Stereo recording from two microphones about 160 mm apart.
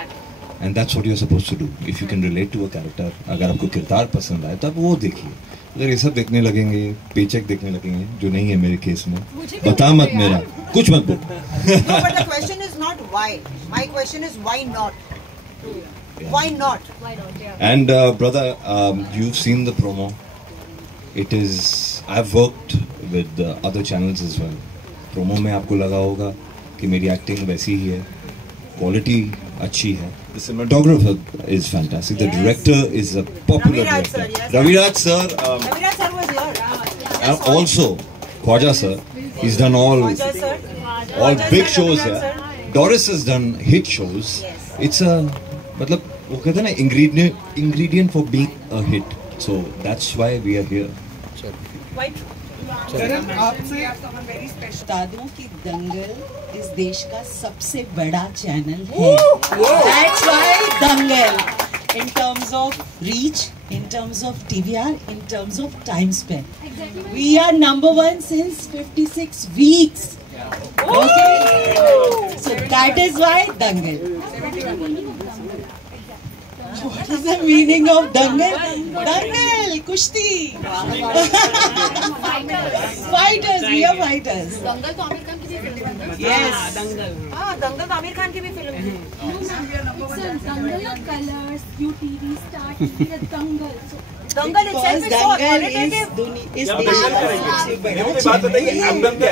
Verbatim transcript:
And that's what you're supposed to do. If you can relate to a character, अगर आपको किरदार पसंद आए तब वो देखिए. अगर ये सब देखने लगेंगे, पेचेक देखने लगेंगे, जो नहीं है मेरे केस में, बता मत मेरा, कुछ मत बोल. No, but the question is not why. My question is why not? Yeah. Why not? Why not? Yeah. And uh, brother, um, you've seen the promo. It is. I've worked with uh, other channels as well. Promo में आपको लगा होगा कि मेरी acting वैसी ही है, quality अच्छी है. The cinematographer is fantastic. The yes. director is a popular Raviraj director. Sir, yes. Raviraj sir. Um, Raviraj sir was here. Yeah. And also, Khwaja sir. He's done all Khwaja, sir. all Khwaja, big sir, shows here. Yeah. Doris has done hit shows. Yes. It's a, मतलब वो कहते हैं ना ingredient ingredient for being a hit. So that's why we are here. Sure. Quite. करण आपसे very special बता दूं कि दंगल इस देश का सबसे बड़ा चैनल है. That's why Dangal in terms of reach, in terms of T V R, in terms of time spent. Exactly. We are number one since fifty-six weeks. Okay. So that is why Dangal. What is the meaning of Dangal? Dangal, Kushti. Fighters, we are fighters. Dangal तो आमिर खान की भी film है. Yes. Dangal. हाँ, Dangal तो आमिर खान की भी film है. So Dangal colors, U T V start with Dangal. Dangal itself is so qualitative. इस देश का सबसे बड़ा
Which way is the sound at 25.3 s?
50° right (ahead or behind).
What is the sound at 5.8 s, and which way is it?
A man's voice, 50° right (ahead or behind).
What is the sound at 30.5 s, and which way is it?
Speech, 45° right (ahead or behind).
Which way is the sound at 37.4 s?
50° right (ahead or behind).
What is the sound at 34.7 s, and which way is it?
Speech, 55° right (ahead or behind).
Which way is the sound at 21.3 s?
45° right (ahead or behind).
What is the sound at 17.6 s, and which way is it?
A man's voice, 50° right (ahead or behind).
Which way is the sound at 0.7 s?
50° right (ahead or behind).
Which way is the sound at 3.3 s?
50° right (ahead or behind).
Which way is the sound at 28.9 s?
50° right (ahead or behind).